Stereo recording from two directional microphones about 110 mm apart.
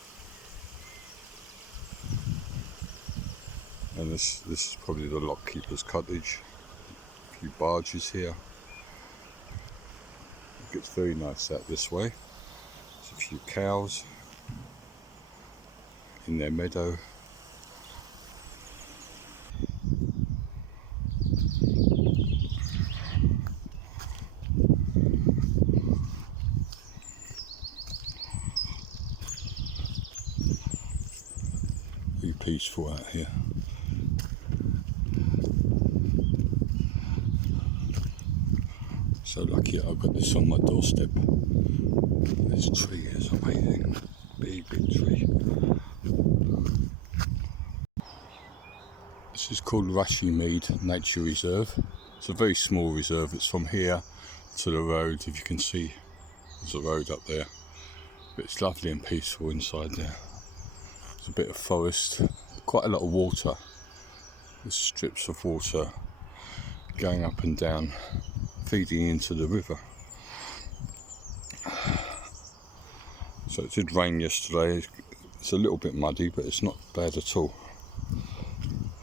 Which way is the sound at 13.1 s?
20° left (ahead or behind).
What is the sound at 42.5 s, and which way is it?
Speech, 55° left (ahead or behind).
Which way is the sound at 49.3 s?
20° left (ahead or behind).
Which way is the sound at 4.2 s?
30° left (ahead or behind).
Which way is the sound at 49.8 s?
40° left (ahead or behind).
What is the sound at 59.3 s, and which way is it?
Speech, 15° left (ahead or behind).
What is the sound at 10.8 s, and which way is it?
Speech, 25° left (ahead or behind).